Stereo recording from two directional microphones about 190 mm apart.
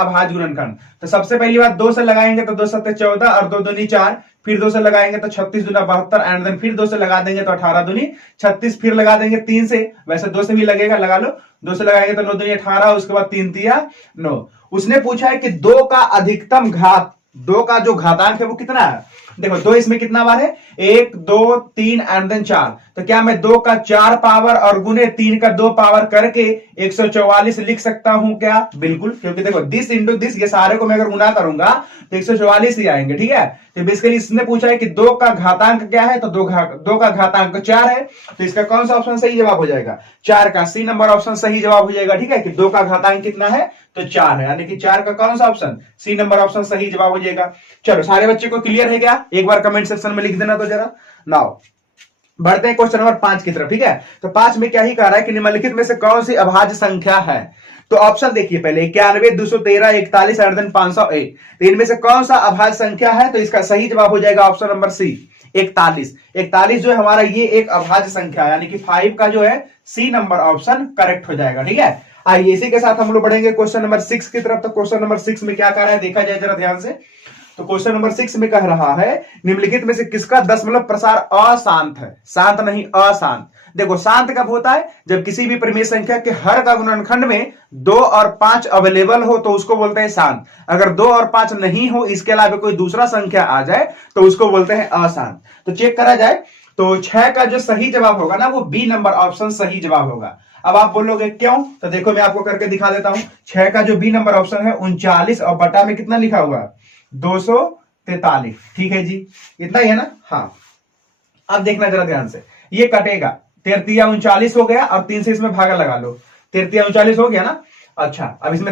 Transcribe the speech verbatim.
भाज्य गुणनखंड। तो सबसे पहली बात दो से लगाएंगे तो दो सत्ते चौदह और दो दूनी चार, फिर दो से लगाएंगे तो छत्तीस दूना बहत्तर, एंड देन फिर दो से लगा देंगे तो अठारह दूनी छत्तीस, फिर लगा देंगे तीन से, वैसे दो से भी लगेगा, लगा लो, दो से लगाएंगे तो नौ दूनी अठारह, उसके बाद तीन तिया नौ। उसने पूछा है कि दो का अधिकतम घात, दो का जो घातांक है वो कितना है। देखो दो इसमें कितना बार है, एक दो तीन एंड देन चार, तो क्या मैं दो का चार पावर और गुने तीन का दो पावर करके एक सौ चौवालीस लिख सकता हूं क्या, बिल्कुल, क्योंकि देखो दिस इंटू दिस, ये सारे को मैं अगर गुना करूंगा तो एक सौ चौवालीस ही आएंगे, ठीक है। तो बेसिकली इसने पूछा है कि दो का घातांक क्या है, तो दो घा, दो का घातांक चार है, तो इसका कौन सा ऑप्शन सही जवाब हो जाएगा, चार का सी नंबर ऑप्शन सही जवाब हो जाएगा, ठीक है, कि दो का घातांक कितना है तो चार है, यानी कि चार का कौन सा ऑप्शन, सी नंबर ऑप्शन सही जवाब हो जाएगा। चलो सारे बच्चे को क्लियर है क्या, एक बार कमेंट सेक्शन में लिख देना तो जरा। नाउ बढ़ते हैं क्वेश्चन नंबर पांच की तरफ, ठीक है। तो पांच में क्या ही कह रहा है कि निम्नलिखित में से कौन सी अभाज्य संख्या है, तो ऑप्शन देखिए पहले इक्यानवे, दो सौ तेरह, इकतालीस एंड देन पांच सौ एक, तो इनमें से कौन सा अभाज्य संख्या है, तो इसका सही जवाब हो जाएगा ऑप्शन नंबर सी इकतालीस। इकतालीस जो है हमारा ये एक अभाज्य संख्या है, यानी कि फाइव का जो है सी नंबर ऑप्शन करेक्ट हो जाएगा, ठीक है। आइए इसी के साथ हम लोग बढ़ेंगे क्वेश्चन नंबर सिक्स की तरफ। तो क्वेश्चन नंबर सिक्स में क्या कह रहा है देखा जाए जरा ध्यान से। तो क्वेश्चन नंबर सिक्स में कह रहा है निम्नलिखित में से किसका दशमलव प्रसार अशांत है, शांत नहीं अशांत। देखो शांत कब होता है, जब किसी भी परिमेय संख्या के हर का गुणनखंड में दो और पांच अवेलेबल हो तो उसको बोलते हैं शांत। अगर दो और पांच नहीं हो, इसके अलावा कोई दूसरा संख्या आ जाए तो उसको बोलते हैं अशांत। तो चेक करा जाए तो छह का जो सही जवाब होगा ना वो बी नंबर ऑप्शन सही जवाब होगा। अब आप बोलोगे क्यों, तो देखो मैं आपको करके दिखा देता हूं। छह का जो बी नंबर ऑप्शन है उनचालीस और बटा में कितना लिखा हुआ दो सौ तैतालीस, ठीक है जी, इतना ही है ना। हाँ अब देखना जरा ध्यान से, ये कटेगा, तेरतिया उनचालीस हो गया और तीन से इसमें भागा लगा लो, तेरतिया उनचालीस हो गया ना। अच्छा अब इसमें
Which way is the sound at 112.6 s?
15° left (ahead or behind).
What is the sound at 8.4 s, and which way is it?
Speech, 20° left (ahead or behind).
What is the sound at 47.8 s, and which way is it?
Speech, 30° left (ahead or behind).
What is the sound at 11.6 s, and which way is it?
Speech, 20° left (ahead or behind).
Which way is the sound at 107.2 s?
15° left (ahead or behind).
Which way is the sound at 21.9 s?
20° left (ahead or behind).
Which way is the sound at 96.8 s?
20° left (ahead or behind).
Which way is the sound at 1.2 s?
20° left (ahead or behind).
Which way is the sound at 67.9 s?
20° left (ahead or behind).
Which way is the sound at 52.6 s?
15° left (ahead or behind).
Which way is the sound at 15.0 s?
20° left (ahead or behind).